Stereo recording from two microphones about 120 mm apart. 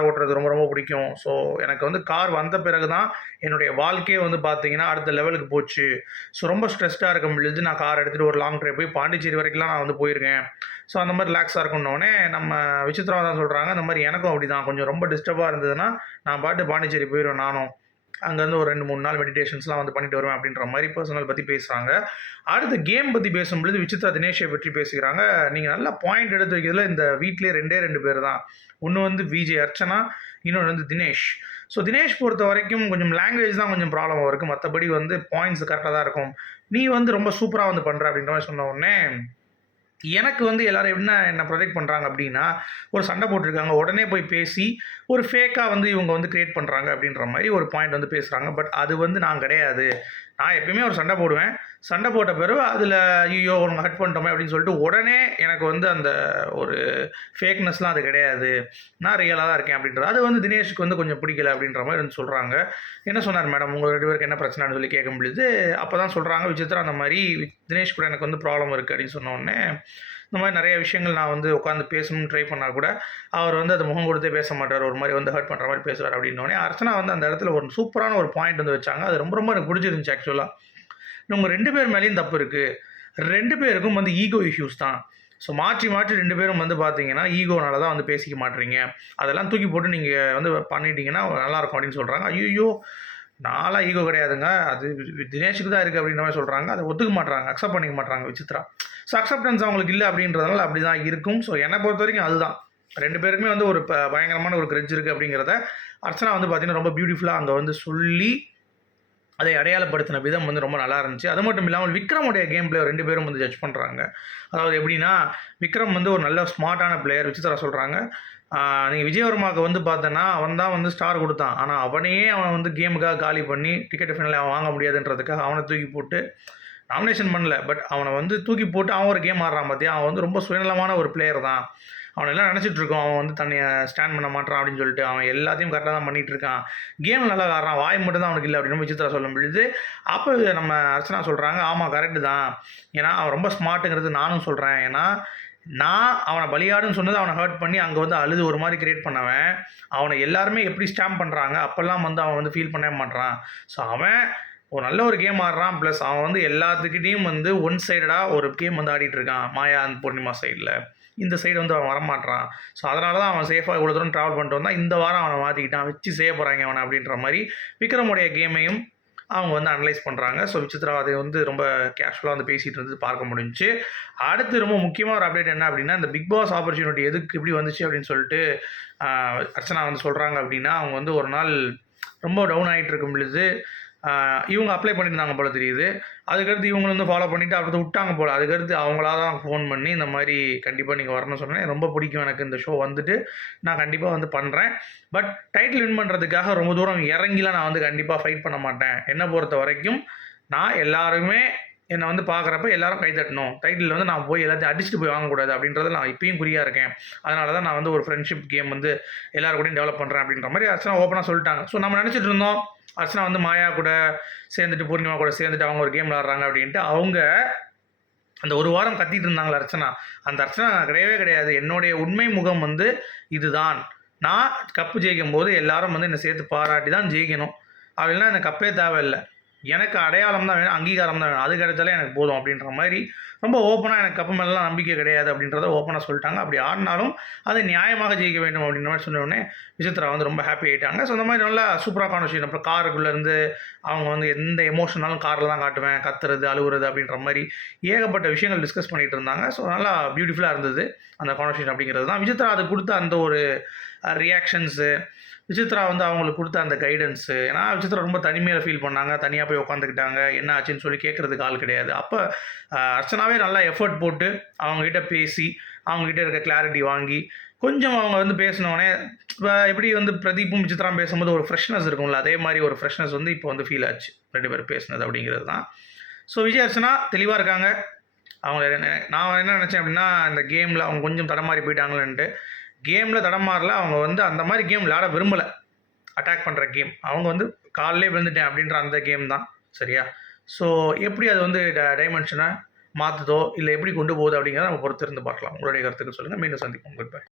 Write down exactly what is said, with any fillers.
ஓட்டுறது ரொம்ப ரொம்ப பிடிக்கும். ஸோ எனக்கு வந்து கார் வந்த பிறகு தான் என்னுடைய வாழ்க்கையே வந்து பார்த்திங்கன்னா அடுத்த லெவலுக்கு போச்சு. ஸோ ரொம்ப ஸ்ட்ரெஸ்டாக இருக்கும் பொழுது நான் கார் எடுத்துகிட்டு ஒரு லாங் ட்ரைவ் போய் பாண்டிச்சேரி வரைக்கும்லாம் நான் வந்து போயிருக்கேன். ஸோ அந்த மாதிரி ரிலாக்ஸாக இருக்கணுன்னே நம்ம விசித்ரா தான் சொல்கிறாங்க, இந்த மாதிரி எனக்கும் அப்படி தான் கொஞ்சம் ரொம்ப டிஸ்டர்பாக இருந்ததுன்னா நான் பாட்டு பாண்டிச்சேரி போயிடுவேன். நானும் அங்கேருந்து ஒரு ரெண்டு மூணு நாள் மெடிடேஷன்ஸ்லாம் வந்து பண்ணிட்டு வருவேன் அப்படின்ற மாதிரி பர்சனல் பற்றி பேசுகிறாங்க. அடுத்து கேம் பற்றி பேசும்பொழுது விசித்ரா தினேஷை பற்றி பேசுகிறாங்க. நீங்கள் நல்லா பாயிண்ட் எடுத்து வைக்கிறதுல இந்த வீட்டிலே ரெண்டே ரெண்டு பேர் தான். ஒன்று வந்து விஜய் அர்ச்சனா, இன்னொன்று வந்து தினேஷ். ஸோ தினேஷ் பொறுத்த வரைக்கும் கொஞ்சம் லாங்குவேஜ் தான் கொஞ்சம் ப்ராப்ளமாக இருக்குது, மற்றபடி வந்து பாயிண்ட்ஸ் கரெக்டாக தான் இருக்கும். நீ வந்து ரொம்ப சூப்பராக வந்து பண்ணுற அப்படின்ற மாதிரி சொன்ன உடனே எனக்கு வந்து எல்லோரும் என்ன என்ன ப்ரொஜெக்ட் பண்ணுறாங்க அப்படின்னா, ஒரு சண்டை போட்டிருக்காங்க உடனே போய் பேசி ஒரு ஃபேக்காக வந்து இவங்க வந்து க்ரியேட் பண்ணுறாங்க அப்படின்ற மாதிரி ஒரு பாயிண்ட் வந்து பேசுகிறாங்க. பட் அது வந்து நான் கிடையாது. நான் எப்பயுமே ஒரு சண்டை போடுவேன், சண்டை போட்ட பிறகு அதில் ஐயோ அவங்க ஹர்ட் பண்ணிட்டோமே அப்படின்னு சொல்லிட்டு உடனே எனக்கு வந்து அந்த ஒரு ஃபேக்னஸ்லாம் அது கிடையாது, நான் ரியலாக தான் இருக்கேன் அப்படின்றது. அது வந்து தினேஷுக்கு வந்து கொஞ்சம் பிடிக்கல அப்படின்ற மாதிரி வந்து சொல்கிறாங்க. என்ன சொன்னார் மேடம் உங்கள் ரெண்டு பேருக்கு என்ன பிரச்சனைன்னு சொல்லி கேட்கும் பொழுது அப்போ தான் சொல்கிறாங்க விசித்ரா அந்த மாதிரி தினேஷ் கூட எனக்கு வந்து ப்ராப்ளம் இருக்குது அப்படின்னு சொன்னோடனே இந்த மாதிரி நிறைய விஷயங்கள் நான் வந்து உட்காந்து பேசணும்னு ட்ரை பண்ணால் கூட அவர் வந்து அது முகம் கொடுத்தே பேச மாட்டார், ஒரு மாதிரி வந்து ஹர்ட் பண்ணுற மாதிரி பேசுவார் அப்படின்னோடனே அர்ச்சனா வந்து அந்த இடத்துல ஒரு சூப்பரான ஒரு பாயிண்ட் வந்து வச்சாங்க. அது ரொம்ப ரொம்ப எனக்கு பிடிச்சிருந்துச்சு. ஆக்சுவலாக உங்கள் ரெண்டு பேர் மேலேயும் தப்பு இருக்குது, ரெண்டு பேருக்கும் வந்து ஈகோ இஷ்யூஸ் தான். ஸோ மாற்றி மாற்றி ரெண்டு பேரும் வந்து பார்த்தீங்கன்னா ஈகோனால தான் வந்து பேசிக்க மாட்டீங்க, அதெல்லாம் தூக்கி போட்டு நீங்கள் வந்து பண்ணிட்டீங்கன்னா நல்லாயிருக்கும் அப்படின்னு சொல்கிறாங்க. ஐயோ நான்லாம் ஈகோ கிடையாதுங்க, அது தினேஷுக்கு தான் இருக்குது அப்படின்ற மாதிரி சொல்கிறாங்க. அதை ஒத்துக்க மாட்டாங்க, அக்செப்ட் பண்ணிக்க மாட்டாங்க விசித்ரா. ஸோ அக்செப்டன்ஸ் அவங்களுக்கு இல்லை அப்படின்றதுனால அப்படி தான் இருக்கும். ஸோ என்னை பொறுத்த வரைக்கும் அதுதான், ரெண்டு பேருக்குமே வந்து ஒரு ப பயங்கரமான ஒரு கிரெட்ஜ் இருக்குது அப்படிங்கிறத அர்ச்சனா வந்து பார்த்திங்கன்னா ரொம்ப பியூட்டிஃபுல்லாக அங்கே வந்து சொல்லி அதை அடையாளப்படுத்தின விதம் வந்து ரொம்ப நல்லா இருந்துச்சு. அது மட்டும் இல்லாமல் விக்ரமுடைய கேம் பிளே ரெண்டு பேரும் வந்து ஜட்ஜ் பண்ணுறாங்க. அதாவது எப்படின்னா விக்ரம் வந்து ஒரு நல்ல ஸ்மார்ட்டான பிளேயர், விசித்ரா சொல்கிறாங்க. நீங்கள் விஜயவர்மாவுக்கு வந்து பார்த்தோன்னா அவன் தான் வந்து ஸ்டார் கொடுத்தான், ஆனால் அவனையே அவன் வந்து கேமுக்காக காலி பண்ணி டிக்கெட் ஃபைனலில் அவன் வாங்க முடியாதுன்றதுக்காக அவனை தூக்கி போட்டு நாமினேஷன் பண்ணல, பட் அவனை வந்து தூக்கி போட்டு அவன் ஒரு கேம் ஆடுறான் பார்த்தியா. அவன் வந்து ரொம்ப சுயநலமான ஒரு பிளேயர் தான். அவனை எல்லாம் நினச்சிட்டு இருக்கோம் அவன் வந்து தன்னை ஸ்டாண்ட் பண்ண மாட்டான் அப்படின்னு சொல்லிட்டு அவன் எல்லாத்தையும் கரெக்டாக தான் பண்ணிகிட்டு இருக்கான், கேம் நல்லா ஆடுறான், வாய் மட்டும் தான் அவனுக்கு இல்லை அப்படின்னு விசித்ரா சொல்லும் பொழுது அப்போ நம்ம அர்ச்சனா சொல்கிறாங்க ஆமாம் கரெக்டு தான், ஏன்னா அவன் ரொம்ப ஸ்மார்ட்டுங்கிறது நானும் சொல்கிறேன். ஏன்னா நான் அவனை பலியாடுன்னு சொன்னது அவனை ஹர்ட் பண்ணி அங்கே வந்து அழுது ஒரு மாதிரி கிரியேட் பண்ணவன், அவனை எல்லாருமே எப்படி ஸ்டாம்ப் பண்ணுறாங்க அப்போல்லாம் வந்து அவன் வந்து ஃபீல் பண்ணவே மாட்டான். ஸோ அவன் ஒரு நல்ல ஒரு கேம் ஆடுறான், ப்ளஸ் அவன் வந்து எல்லாத்துக்கிட்டையும் வந்து ஒன் சைடடாக ஒரு கேம் வந்து ஆடிட்டு இருக்கான். மாயா அந்த பூர்ணிமா சைடில் இந்த சைடு வந்து அவன் வரமாட்டான். ஸோ அதனால தான் அவன் சேஃபாக இவ்வளோ தூரம் ட்ராவல் பண்ணிட்டு வந்தால் இந்த வாரம் அவனை மாற்றிக்கிட்டான், வச்சு செய்ய போகிறாங்க அவனை அப்படின்ற மாதிரி விக்ரமுடைய கேமையும் அவங்க வந்து அனலைஸ் பண்ணுறாங்க. ஸோ விசித்ரா அதை வந்து ரொம்ப கேஷுவலாக வந்து பேசிகிட்டு இருந்தது பார்க்க முடிஞ்சிச்சு. அடுத்து ரொம்ப முக்கியமாக ஒரு அப்டேட் என்ன அப்படின்னா, இந்த பிக் பாஸ் ஆப்பர்ச்சுனிட்டி எதுக்கு இப்படி வந்துச்சு அப்படின்னு சொல்லிட்டு அர்ச்சனா வந்து சொல்கிறாங்க அப்படின்னா, அவங்க வந்து ஒரு நாள் ரொம்ப டவுன் ஆகிட்டு இருக்கும் பொழுது இவங்க அப்ளை பண்ணியிருந்தாங்க போல் தெரியுது. அதுக்கடுத்து இவங்க வந்து ஃபாலோ பண்ணிவிட்டு அப்படி விட்டாங்க போல். அதுக்கடுத்து அவங்களா தான் ஃபோன் பண்ணி இந்த மாதிரி கண்டிப்பாக நீங்கள் வரணும்னு சொன்னேன், ரொம்ப பிடிக்கும் எனக்கு இந்த ஷோ வந்துட்டு நான் கண்டிப்பாக வந்து பண்ணுறேன், பட் டைட்டில் வின் பண்ணுறதுக்காக ரொம்ப தூரம் இறங்கிலாம் நான் வந்து கண்டிப்பாக ஃபைட் பண்ண மாட்டேன். என்னை பொறுத்த வரைக்கும் நான் எல்லாருமே என்னை வந்து பார்க்குறப்ப எல்லாரும் கை தட்டணும், டைட்டில் வந்து நான் போய் எல்லாத்தையும் அடிச்சுட்டு போய் வாங்கக்கூடாது அப்படின்றத நான் இப்பயும் குறியாக இருக்கேன். அதனால தான் நான் வந்து ஒரு ஃப்ரெண்ட்ஷிப் கேம் வந்து எல்லாரும் கூடயும் டெவலப் பண்ணுறேன் அப்படின்ற மாதிரி அர்ச்சனா ஓப்பனாக சொல்லிட்டாங்க. ஸோ நம்ம நினச்சிட்டு இருந்தோம் அர்ச்சனா வந்து மாயா கூட சேர்ந்துட்டு பூர்ணிமா கூட சேர்ந்துட்டு அவங்க ஒரு கேம் விளாட்றாங்க அப்படின்ட்டு. அவங்க அந்த ஒரு வாரம் கத்திட்டு இருந்தாங்களே அர்ச்சனா, அந்த அர்ச்சனா கிடையவே கிடையாது. என்னுடைய உண்மை முகம் வந்து இதுதான், நான் கப்பு ஜெயிக்கும் போது எல்லாரும் வந்து என்னை சேர்த்து பாராட்டி தான் ஜெயிக்கணும், அப்படின்னா எனக்கு கப்பே தேவையில்லை, எனக்கு அடையாளம் தான் வேணும், அங்கீகாரம் தான் வேணும், அது கிடைச்சாலே எனக்கு போதும் அப்படின்ற மாதிரி ரொம்ப ஓப்பனாக எனக்கு கப்பு மேலாம் நம்பிக்கை கிடையாது அப்படின்றத ஓப்பனாக சொல்லிட்டாங்க. அப்படி ஆடினாலும் அதை நியாயமாக ஜெயிக்க வேண்டும் அப்படின்ற மாதிரி சொன்னோடனே விசித்ரா வந்து ரொம்ப ஹாப்பி ஆகிட்டாங்க. ஸோ இந்த மாதிரி நல்லா சூப்பராக கான்வர்சேஷன். அப்புறம் காருக்குள்ளேருந்து அவங்க வந்து எந்த எமோஷனாலும் காரில் தான் காட்டுவேன், கத்துறது அழுகுறது அப்படின்ற மாதிரி ஏகப்பட்ட விஷயங்கள் டிஸ்கஸ் பண்ணிகிட்டு இருந்தாங்க. ஸோ நல்லா பியூட்டிஃபுல்லாக இருந்தது அந்த கான்வர்சேஷன் அப்படிங்கிறது தான். விசித்ரா அது கொடுத்த அந்த ஒரு ரியாக்ஷன்ஸு, விசித்ரா வந்து அவங்களுக்கு கொடுத்த அந்த கைடன்ஸு, ஏன்னா விசித்ரா ரொம்ப தனிமையில் ஃபீல் பண்ணாங்க, தனியாக போய் உட்காந்துக்கிட்டாங்க, என்ன ஆச்சுன்னு சொல்லி கேட்குறதுக்கு ஆள் கிடையாது. அப்போ அர்ச்சனாவே நல்லா எஃபர்ட் போட்டு அவங்ககிட்ட பேசி அவங்ககிட்ட இருக்க கிளாரிட்டி வாங்கி கொஞ்சம் அவங்க வந்து பேசினோடனே இப்போ எப்படி வந்து பிரதீப்பும் விசித்ரா பேசும்போது ஒரு ஃப்ரெஷ்னஸ் இருக்கும்ல, அதே மாதிரி ஒரு ஃப்ரெஷ்னஸ் வந்து இப்போ வந்து ஃபீல் ஆச்சு ரெண்டு பேர் பேசினது அப்படிங்கிறது தான். ஸோ விஜய் அர்ச்சனா தெளிவாக இருக்காங்க. அவங்க நான் என்ன நினச்சேன் அப்படின்னா, இந்த கேமில் அவங்க கொஞ்சம் தடமாறி போயிட்டாங்களேன்ட்டு. கேமில் தடமாறல, அவங்க வந்து அந்த மாதிரி கேம் விளையாட விரும்பலை. அட்டாக் பண்ணுற கேம் அவங்க வந்து காலிலே விழுந்துட்டேன் அப்படின்ற அந்த கேம் தான், சரியா? ஸோ எப்படி அது வந்து ட டைமென்ஷனை மாற்றுதோ இல்லை எப்படி கொண்டு போகுது அப்படிங்கிறத நம்ம பொறுத்து இருந்து பார்க்கலாம். உங்களுடைய கருத்துக்கு சொல்லுங்கள். மீண்டும் சந்திப்போம். Good bye.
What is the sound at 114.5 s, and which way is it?
A man's voice, 60° right (ahead or behind).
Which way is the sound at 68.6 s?
50° right (ahead or behind).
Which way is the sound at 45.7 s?
55° right (ahead or behind).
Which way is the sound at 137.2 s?
55° right (ahead or behind).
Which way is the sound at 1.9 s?
55° right (ahead or behind).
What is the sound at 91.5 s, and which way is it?
A man's voice, 55° right (ahead or behind).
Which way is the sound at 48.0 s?
50° right (ahead or behind).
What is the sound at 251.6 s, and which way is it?
A man's voice, 50° right (ahead or behind).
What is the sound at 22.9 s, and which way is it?
Speech, 50° right (ahead or behind).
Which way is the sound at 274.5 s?
50° right (ahead or behind).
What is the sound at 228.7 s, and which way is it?
A man's voice, 55° right (ahead or behind).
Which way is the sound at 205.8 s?
50° right (ahead or behind).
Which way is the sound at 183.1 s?
55° right (ahead or behind).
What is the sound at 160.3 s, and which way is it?
Speech, 55° right (ahead or behind).